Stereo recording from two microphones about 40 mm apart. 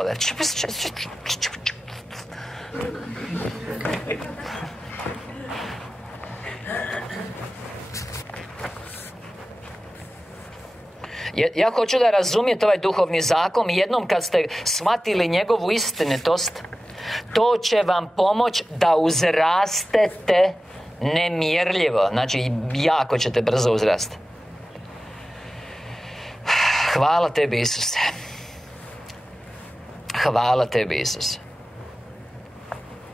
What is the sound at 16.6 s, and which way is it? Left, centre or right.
Speech, centre.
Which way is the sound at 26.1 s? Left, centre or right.
Centre.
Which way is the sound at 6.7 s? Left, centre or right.
Left.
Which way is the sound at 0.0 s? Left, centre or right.
Centre.